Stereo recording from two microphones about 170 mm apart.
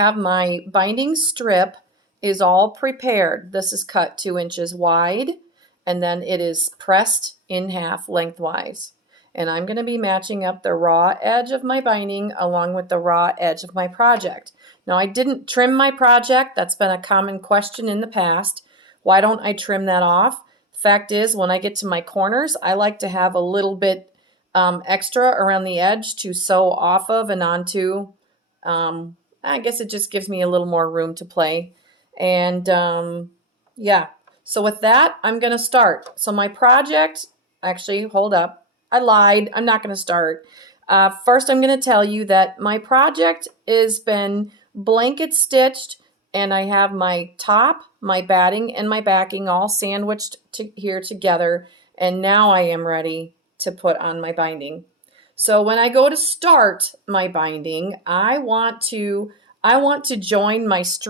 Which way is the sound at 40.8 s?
20° right (ahead or behind).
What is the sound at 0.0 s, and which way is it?
Speech, 25° right (ahead or behind).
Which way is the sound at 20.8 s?
25° right (ahead or behind).